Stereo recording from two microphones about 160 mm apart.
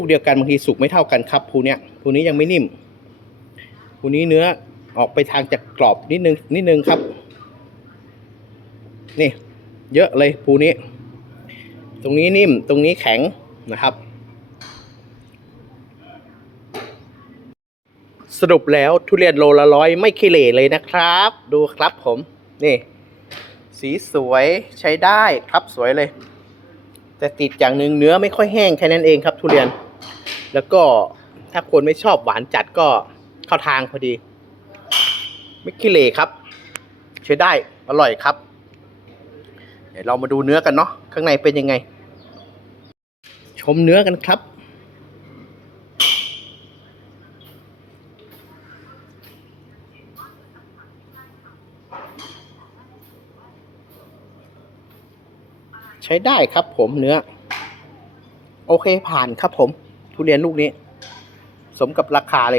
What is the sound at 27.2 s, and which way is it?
Speech, 5° left (ahead or behind).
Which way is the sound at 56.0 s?
30° left (ahead or behind).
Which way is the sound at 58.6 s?
25° left (ahead or behind).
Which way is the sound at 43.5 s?
60° left (ahead or behind).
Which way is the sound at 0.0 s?
55° left (ahead or behind).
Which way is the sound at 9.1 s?
55° left (ahead or behind).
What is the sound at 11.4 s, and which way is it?
Speech, 45° left (ahead or behind).